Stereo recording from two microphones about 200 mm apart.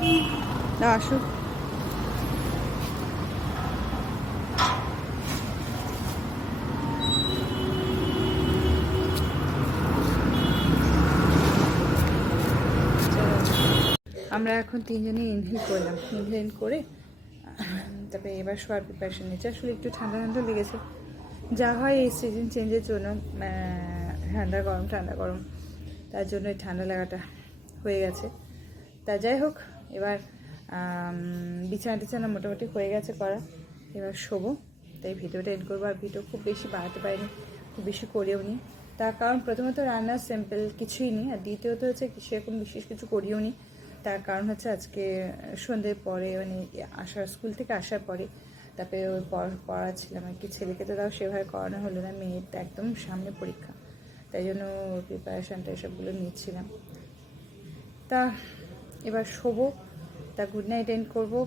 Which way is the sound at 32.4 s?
5° right (ahead or behind).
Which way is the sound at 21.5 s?
15° right (ahead or behind).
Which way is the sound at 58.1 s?
15° right (ahead or behind).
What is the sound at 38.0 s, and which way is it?
A woman's voice, 15° right (ahead or behind).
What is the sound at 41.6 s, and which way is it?
A woman's voice, 15° right (ahead or behind).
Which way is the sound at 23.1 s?
Centre (ahead or behind).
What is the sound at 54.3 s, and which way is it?
Speech, 15° right (ahead or behind).